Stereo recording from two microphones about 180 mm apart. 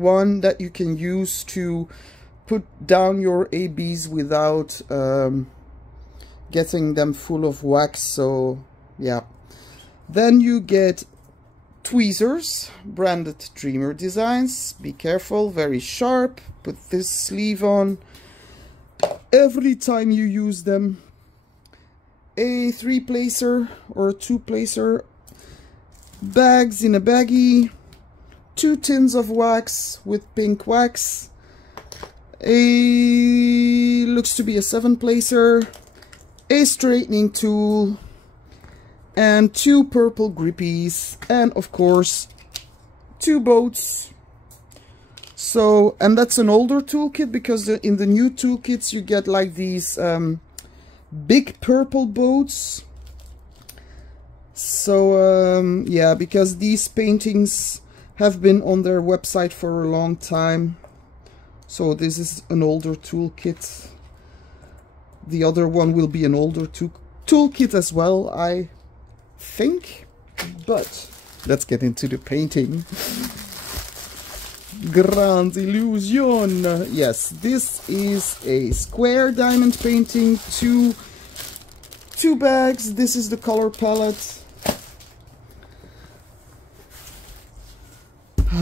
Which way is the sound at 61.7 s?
50° left (ahead or behind).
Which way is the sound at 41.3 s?
65° left (ahead or behind).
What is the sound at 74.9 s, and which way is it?
Speech, 50° left (ahead or behind).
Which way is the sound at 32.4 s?
60° left (ahead or behind).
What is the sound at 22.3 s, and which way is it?
Speech, 15° left (ahead or behind).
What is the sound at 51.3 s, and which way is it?
Speech, 40° left (ahead or behind).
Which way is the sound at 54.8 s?
45° left (ahead or behind).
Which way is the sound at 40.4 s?
40° left (ahead or behind).